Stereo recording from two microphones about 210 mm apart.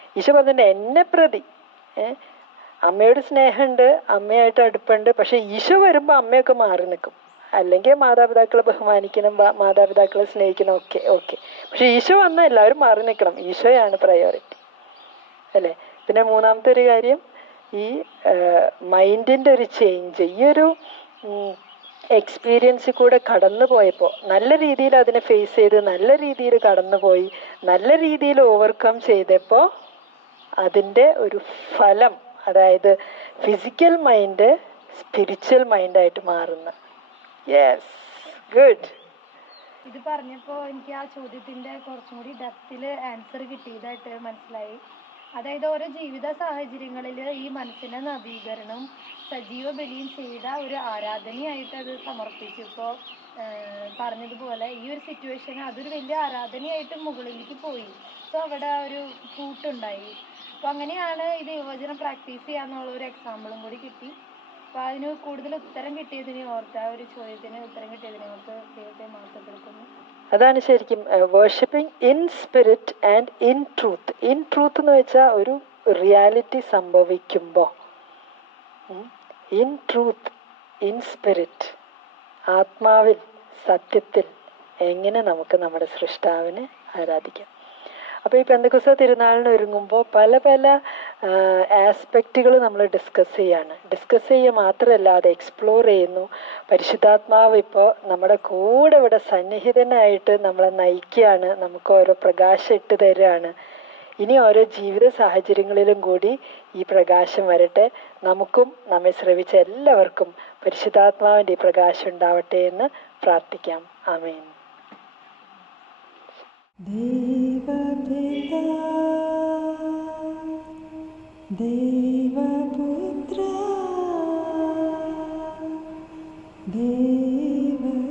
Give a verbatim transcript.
ഈശോ പറഞ്ഞിട്ട് എന്നെ പ്രതി ഏഹ് അമ്മയോട് സ്നേഹമുണ്ട്, അമ്മയായിട്ട് അടുപ്പുണ്ട്. പക്ഷെ ഈശോ വരുമ്പോൾ അമ്മയൊക്കെ മാറി നിൽക്കും. അല്ലെങ്കിൽ മാതാപിതാക്കളെ ബഹുമാനിക്കണം, മാതാപിതാക്കളെ സ്നേഹിക്കണം, ഒക്കെ ഓക്കെ. പക്ഷെ ഈശോ വന്നാൽ എല്ലാവരും മാറി നിൽക്കണം. ഈശോയാണ് പ്രയോറിറ്റി അല്ലേ? പിന്നെ മൂന്നാമത്തെ ഒരു കാര്യം, ഈ മൈൻഡിൻ്റെ ഒരു ചേഞ്ച്. ഈ ഒരു എക്സ്പീരിയൻസിൽ കൂടെ കടന്നു പോയപ്പോൾ നല്ല രീതിയിൽ അതിനെ ഫേസ് ചെയ്ത് നല്ല രീതിയിൽ കടന്നു പോയി നല്ല രീതിയിൽ ഓവർകം ചെയ്തപ്പോൾ അതിൻ്റെ ഒരു ഫലം, അതായത് ഫിസിക്കൽ മൈൻഡ് സ്പിരിച്വൽ മൈൻഡായിട്ട് മാറുന്ന. Yes, good. ഇത് പറഞ്ഞപ്പോൾ എനിക്ക് ആ ചോദ്യത്തിൻ്റെ കുറച്ചും കൂടി ഡെപ്തിൽ ആൻസർ കിട്ടിയതായിട്ട് മനസ്സിലായി. അതായത് ഓരോ ജീവിത സാഹചര്യങ്ങളിൽ ഈ മനസ്സിനെ നവീകരണം സജീവ ബലിയും ചെയ്ത ഒരു ആരാധനയായിട്ട് അത് സമർപ്പിച്ചു. ഇപ്പോൾ പറഞ്ഞതുപോലെ ഈ ഒരു സിറ്റുവേഷൻ അതൊരു വലിയ ആരാധനയായിട്ട് മുകളിലേക്ക് പോയി. സോ അവിടെ ഒരു കൂട്ടുണ്ടായി. അപ്പോൾ അങ്ങനെയാണ് ഇത് യുവജനം പ്രാക്ടീസ് ചെയ്യാന്നുള്ള ഒരു എക്സാമ്പിളും കൂടി കിട്ടി. അപ്പോൾ അതിന് കൂടുതൽ ഉത്തരം കിട്ടിയതിനെ ഓർത്ത്, ആ ഒരു ചോദ്യത്തിന് ഉത്തരം കിട്ടിയതിനെ ഓർത്ത് ദൈവത്തെ മാറ്റപ്പെടുത്തുന്നു. അതാണ് ശരിക്കും worshipping in spirit and in truth. In truth എന്ന് വെച്ചാൽ ഒരു റിയാലിറ്റി സംഭവിക്കുമ്പോൾ, ഇൻ ട്രൂത്ത്, ഇൻ സ്പിരിറ്റ്, ആത്മാവിൽ, സത്യത്തിൽ എങ്ങനെ നമുക്ക് നമ്മുടെ സൃഷ്ടാവിനെ ആരാധിക്കാം. അപ്പോൾ ഈ പെന്തക്കോസ്ത് തിരുനാളിന് ഒരുങ്ങുമ്പോൾ പല പല ആസ്പെക്റ്റുകൾ നമ്മൾ ഡിസ്കസ് ചെയ്യാണ്. ഡിസ്കസ് ചെയ്യുക മാത്രമല്ല, അത് എക്സ്പ്ലോർ ചെയ്യുന്നു. പരിശുദ്ധാത്മാവ് ഇപ്പോൾ നമ്മുടെ കൂടെ ഇവിടെ സന്നിഹിതനായിട്ട് നമ്മളെ നയിക്കുകയാണ്, നമുക്ക് ഓരോ പ്രകാശം ഇട്ട് തരികയാണ്. ഇനി ഓരോ ജീവിത സാഹചര്യങ്ങളിലും കൂടി ഈ പ്രകാശം വരട്ടെ. നമുക്കും നമ്മെ ശ്രവിച്ച എല്ലാവർക്കും പരിശുദ്ധാത്മാവിൻ്റെ ഈ പ്രകാശം ഉണ്ടാവട്ടെ എന്ന് പ്രാർത്ഥിക്കാം. ആമേൻ. ദേവപിതാ ദേവപുത്ര ദേവ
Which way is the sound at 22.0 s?
65° right (ahead or behind).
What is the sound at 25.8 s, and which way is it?
Speech, 45° right (ahead or behind).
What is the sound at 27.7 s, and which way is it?
Speech, 60° right (ahead or behind).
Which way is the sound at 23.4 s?
45° right (ahead or behind).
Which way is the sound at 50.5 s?
10° left (ahead or behind).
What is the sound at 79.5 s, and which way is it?
A woman's voice, 65° right (ahead or behind).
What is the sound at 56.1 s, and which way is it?
A woman's voice, 10° left (ahead or behind).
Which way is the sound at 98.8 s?
65° right (ahead or behind).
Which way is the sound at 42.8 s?
10° left (ahead or behind).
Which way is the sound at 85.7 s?
55° right (ahead or behind).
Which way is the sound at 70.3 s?
65° right (ahead or behind).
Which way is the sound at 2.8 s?
65° right (ahead or behind).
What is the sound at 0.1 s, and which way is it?
Speech, 65° right (ahead or behind).